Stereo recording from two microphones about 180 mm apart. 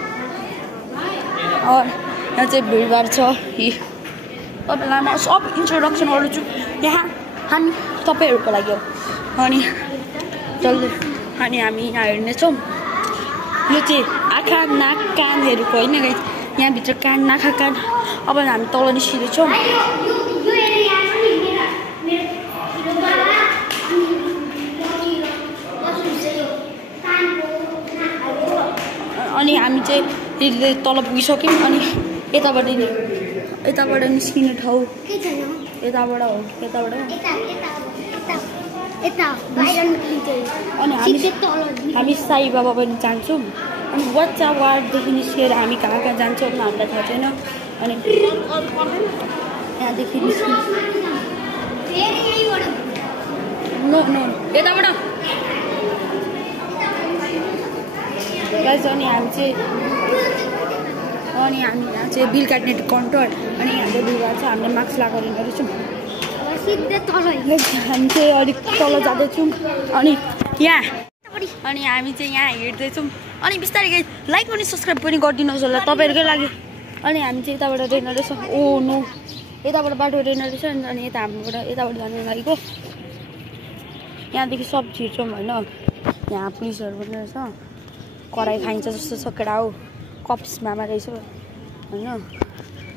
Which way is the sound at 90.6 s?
20° left (ahead or behind).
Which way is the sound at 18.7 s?
30° right (ahead or behind).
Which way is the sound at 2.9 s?
35° right (ahead or behind).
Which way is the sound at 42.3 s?
25° right (ahead or behind).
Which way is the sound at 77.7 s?
15° right (ahead or behind).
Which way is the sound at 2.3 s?
20° right (ahead or behind).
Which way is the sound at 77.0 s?
30° right (ahead or behind).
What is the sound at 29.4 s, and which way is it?
A woman's voice, 45° right (ahead or behind).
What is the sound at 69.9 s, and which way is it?
A child's voice, 25° right (ahead or behind).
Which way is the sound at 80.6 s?
20° right (ahead or behind).